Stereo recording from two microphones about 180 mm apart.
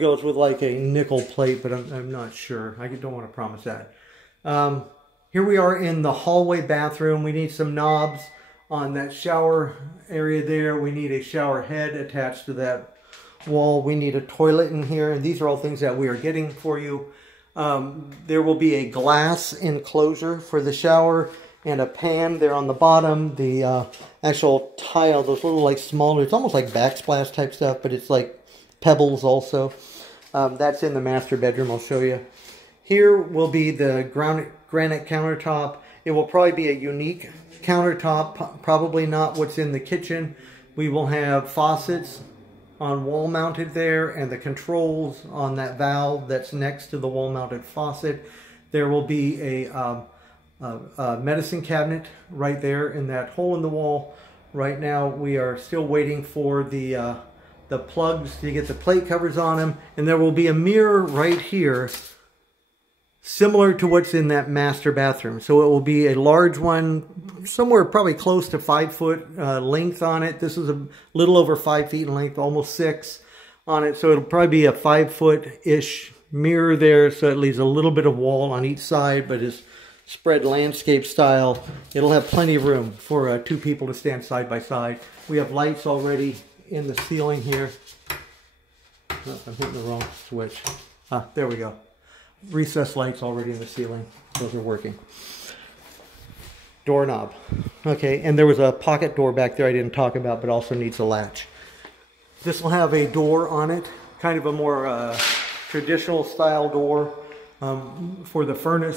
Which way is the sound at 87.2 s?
25° right (ahead or behind).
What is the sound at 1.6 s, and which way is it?
Speech, 10° right (ahead or behind).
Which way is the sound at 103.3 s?
10° right (ahead or behind).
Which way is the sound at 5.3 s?
10° right (ahead or behind).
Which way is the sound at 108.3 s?
10° right (ahead or behind).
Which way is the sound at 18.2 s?
10° right (ahead or behind).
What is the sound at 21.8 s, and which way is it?
Speech, 20° right (ahead or behind).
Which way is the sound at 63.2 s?
10° right (ahead or behind).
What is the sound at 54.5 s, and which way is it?
Speech, 10° right (ahead or behind).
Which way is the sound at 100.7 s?
15° right (ahead or behind).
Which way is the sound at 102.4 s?
15° right (ahead or behind).